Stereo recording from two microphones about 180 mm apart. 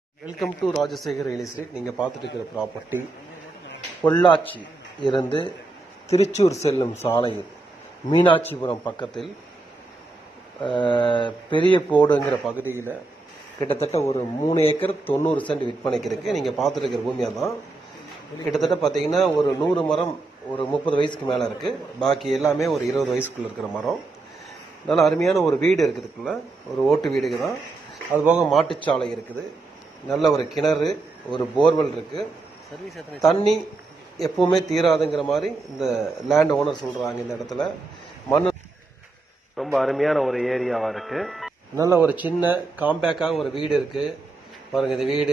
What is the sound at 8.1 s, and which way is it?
Speech, 25° left (ahead or behind).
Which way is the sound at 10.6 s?
25° left (ahead or behind).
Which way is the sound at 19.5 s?
25° left (ahead or behind).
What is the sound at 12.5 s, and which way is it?
Speech, 10° right (ahead or behind).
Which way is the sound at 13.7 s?
35° left (ahead or behind).